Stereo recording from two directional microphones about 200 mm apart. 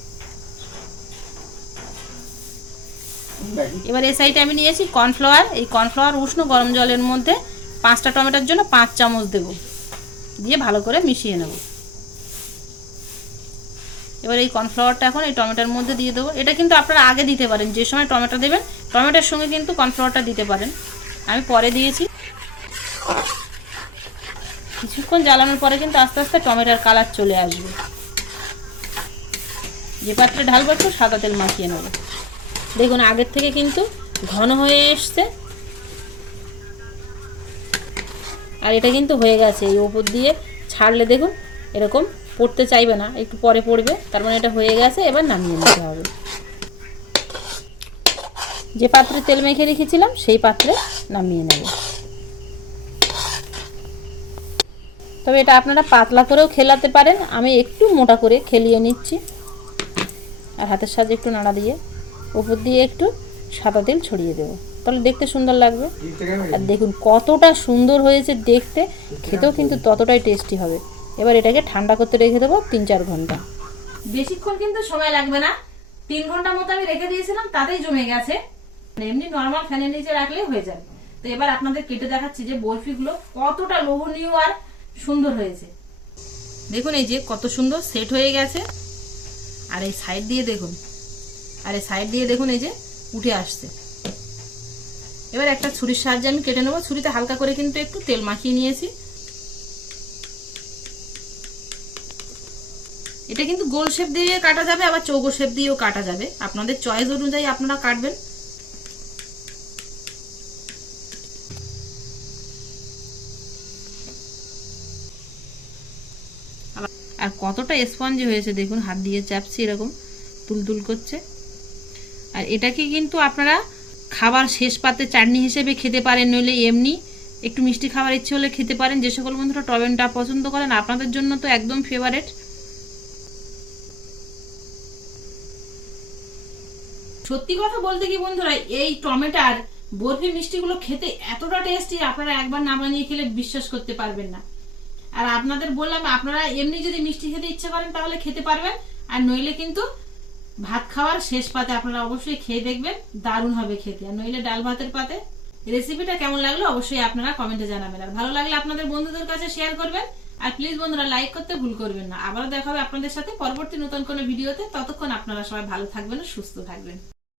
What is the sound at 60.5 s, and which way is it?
A woman's voice, 25° left (ahead or behind).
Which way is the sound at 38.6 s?
25° left (ahead or behind).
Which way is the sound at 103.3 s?
Centre (ahead or behind).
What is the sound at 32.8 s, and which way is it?
Speech, 35° left (ahead or behind).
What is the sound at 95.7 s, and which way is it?
Speech, 10° right (ahead or behind).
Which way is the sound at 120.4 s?
Centre (ahead or behind).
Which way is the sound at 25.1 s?
25° left (ahead or behind).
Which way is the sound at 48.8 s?
20° left (ahead or behind).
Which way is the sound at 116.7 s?
Centre (ahead or behind).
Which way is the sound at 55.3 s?
20° left (ahead or behind).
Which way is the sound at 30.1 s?
25° left (ahead or behind).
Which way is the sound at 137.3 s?
5° right (ahead or behind).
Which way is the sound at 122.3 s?
Centre (ahead or behind).